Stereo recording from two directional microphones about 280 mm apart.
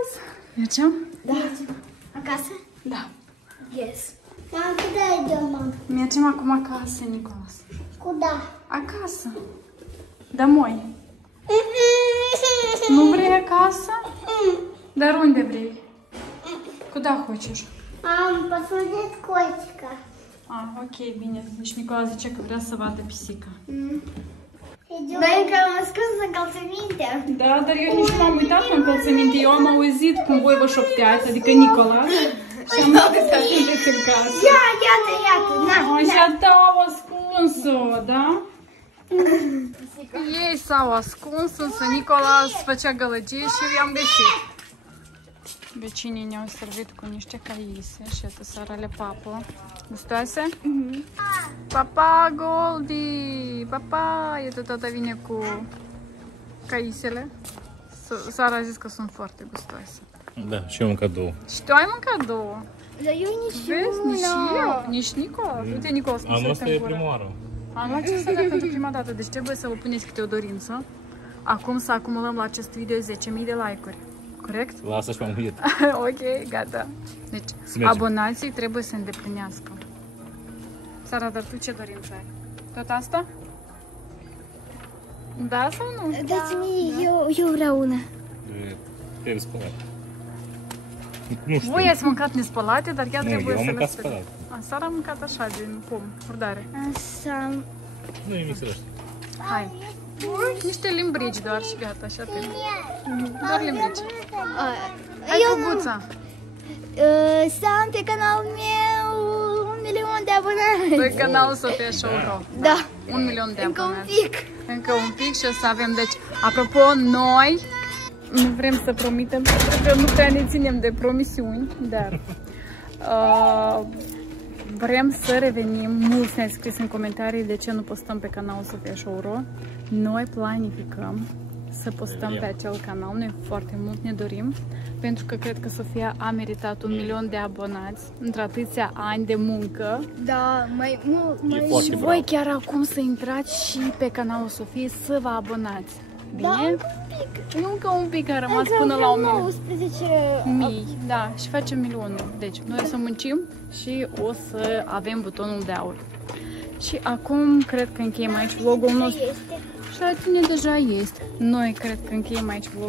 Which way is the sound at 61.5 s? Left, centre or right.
Centre.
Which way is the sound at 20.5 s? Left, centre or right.
Centre.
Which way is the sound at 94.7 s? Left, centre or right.
Centre.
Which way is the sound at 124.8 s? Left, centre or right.
Centre.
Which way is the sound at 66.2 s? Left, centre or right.
Right.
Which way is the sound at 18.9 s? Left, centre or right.
Centre.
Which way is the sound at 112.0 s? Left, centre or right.
Right.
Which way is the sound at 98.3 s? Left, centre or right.
Right.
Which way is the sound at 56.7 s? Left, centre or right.
Centre.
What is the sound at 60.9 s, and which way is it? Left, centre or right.
A woman's voice, right.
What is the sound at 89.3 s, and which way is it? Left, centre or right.
Speech, right.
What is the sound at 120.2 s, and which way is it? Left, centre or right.
Speech, centre.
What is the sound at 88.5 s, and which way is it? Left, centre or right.
Vehicle, right.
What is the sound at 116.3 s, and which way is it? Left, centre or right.
Speech, centre.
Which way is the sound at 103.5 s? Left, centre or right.
Centre.